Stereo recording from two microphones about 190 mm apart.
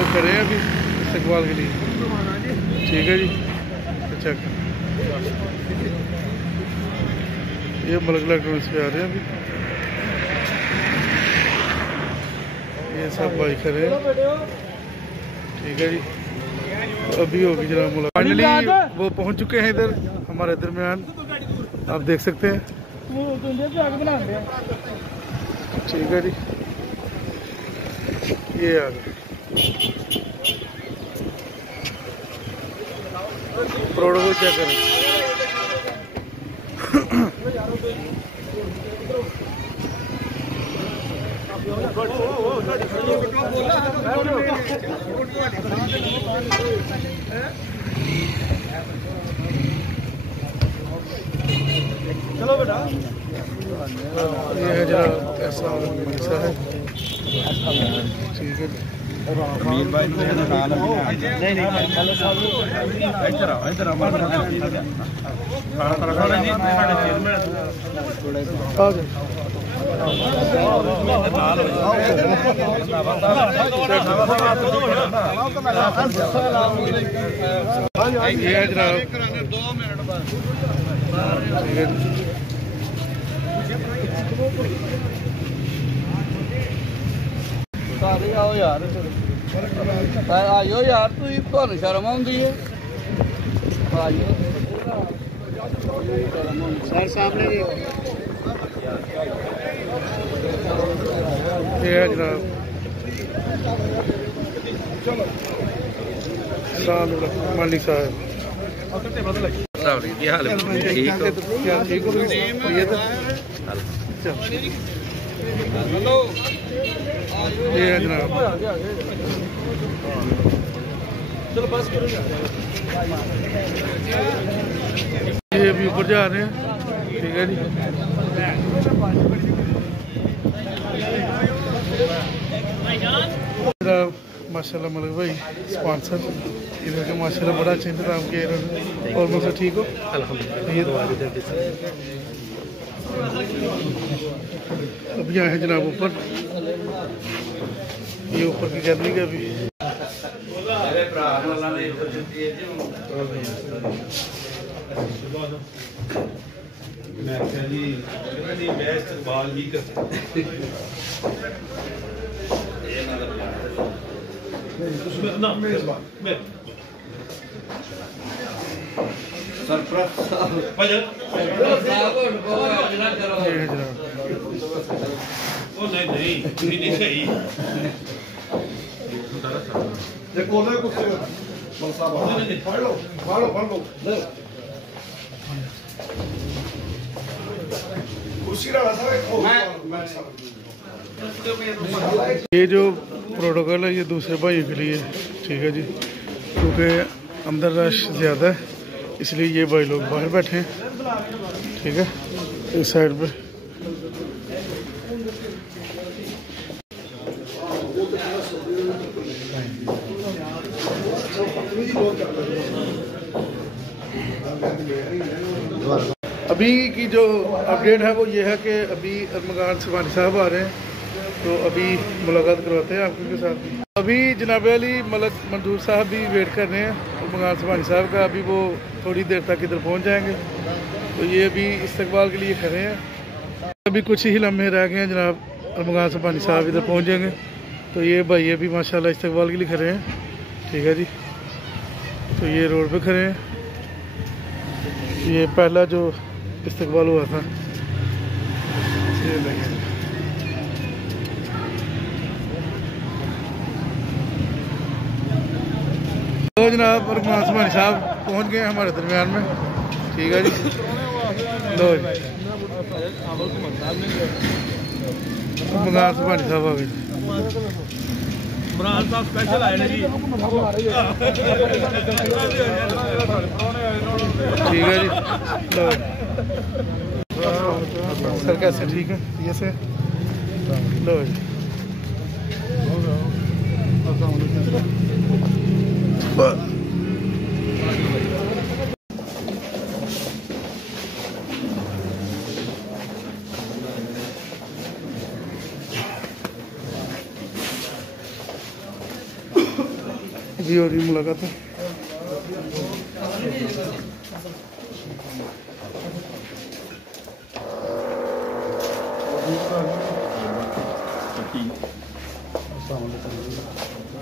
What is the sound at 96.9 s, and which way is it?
Speech, 50° left (ahead or behind).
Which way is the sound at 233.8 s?
5° left (ahead or behind).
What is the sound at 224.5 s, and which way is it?
Speech, centre (ahead or behind).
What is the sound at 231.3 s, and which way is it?
Speech, centre (ahead or behind).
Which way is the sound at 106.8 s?
5° left (ahead or behind).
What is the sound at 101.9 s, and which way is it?
Speech, 10° left (ahead or behind).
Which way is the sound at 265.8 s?
5° left (ahead or behind).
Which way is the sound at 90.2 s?
20° right (ahead or behind).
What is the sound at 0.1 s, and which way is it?
Speech, 5° left (ahead or behind).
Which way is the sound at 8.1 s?
5° left (ahead or behind).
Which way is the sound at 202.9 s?
10° left (ahead or behind).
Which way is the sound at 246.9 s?
Centre (ahead or behind).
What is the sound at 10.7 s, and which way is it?
Vehicle, 70° left (ahead or behind).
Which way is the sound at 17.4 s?
5° left (ahead or behind).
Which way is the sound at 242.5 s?
Centre (ahead or behind).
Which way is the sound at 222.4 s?
5° left (ahead or behind).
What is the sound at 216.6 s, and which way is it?
A man's voice, 5° left (ahead or behind).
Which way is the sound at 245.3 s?
5° left (ahead or behind).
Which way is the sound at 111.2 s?
10° right (ahead or behind).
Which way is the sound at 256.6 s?
5° left (ahead or behind).